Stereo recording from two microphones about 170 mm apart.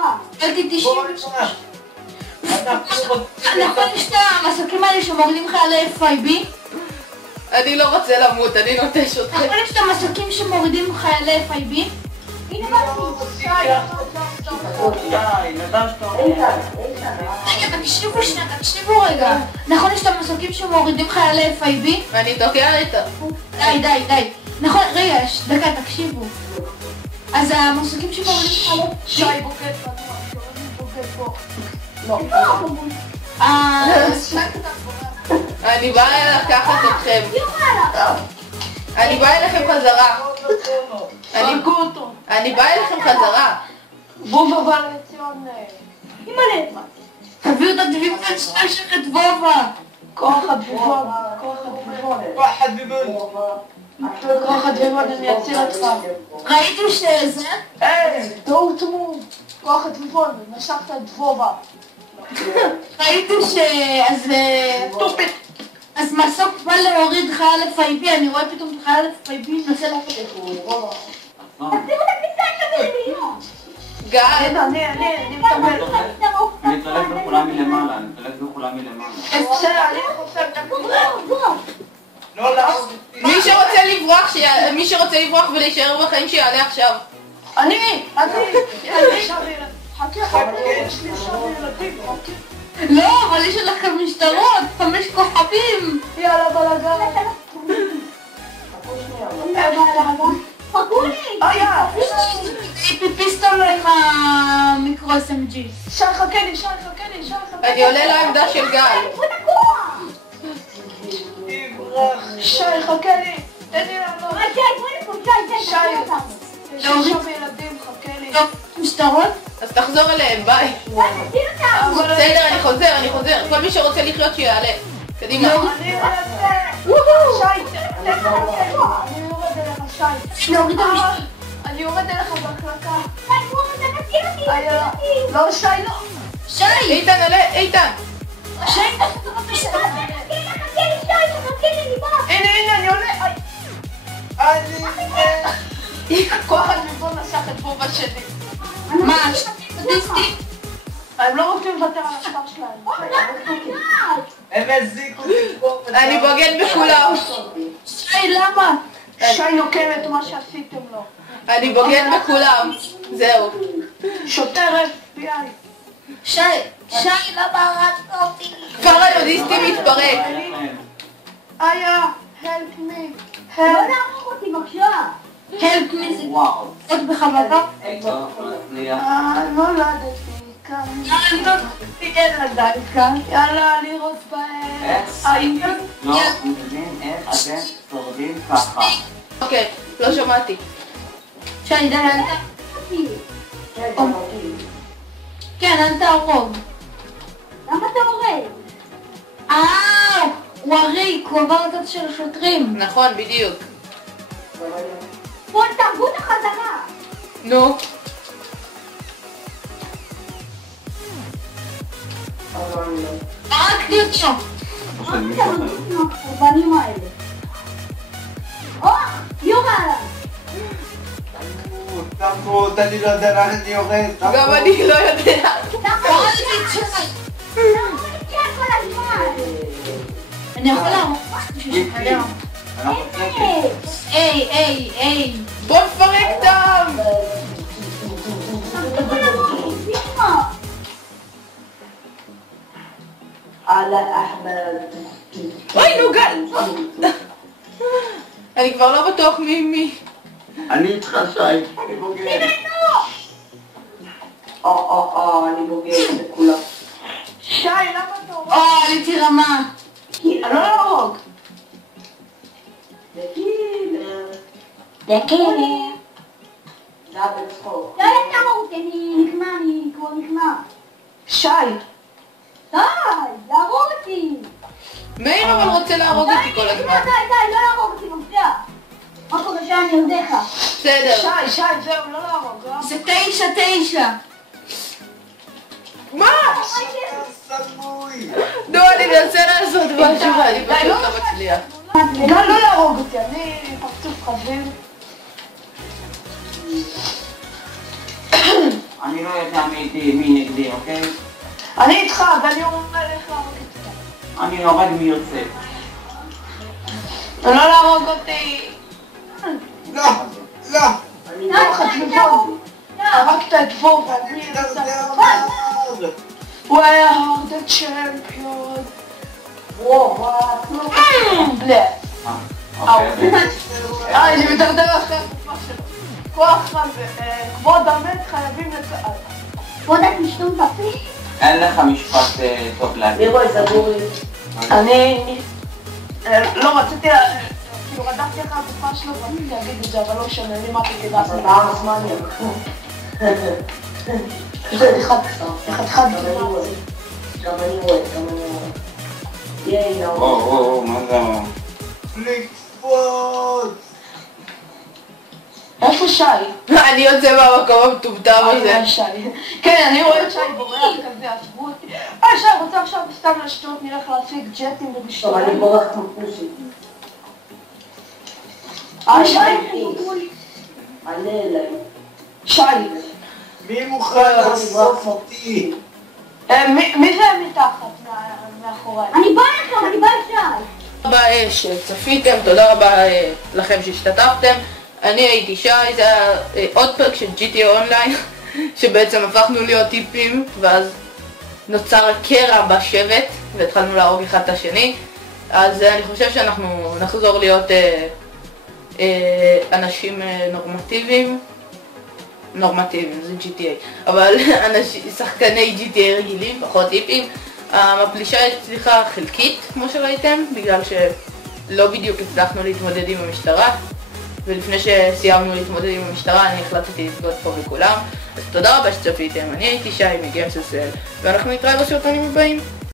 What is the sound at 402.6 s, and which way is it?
Speech, 65° left (ahead or behind).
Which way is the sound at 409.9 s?
65° left (ahead or behind).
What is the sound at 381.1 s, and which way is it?
Speech, 70° left (ahead or behind).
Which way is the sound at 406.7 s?
65° left (ahead or behind).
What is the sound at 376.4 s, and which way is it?
A woman's voice, centre (ahead or behind).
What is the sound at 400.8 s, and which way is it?
Speech, 70° left (ahead or behind).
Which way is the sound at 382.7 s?
65° left (ahead or behind).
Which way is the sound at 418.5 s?
70° left (ahead or behind).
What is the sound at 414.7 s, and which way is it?
Speech, 65° left (ahead or behind).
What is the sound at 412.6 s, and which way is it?
Speech, 65° left (ahead or behind).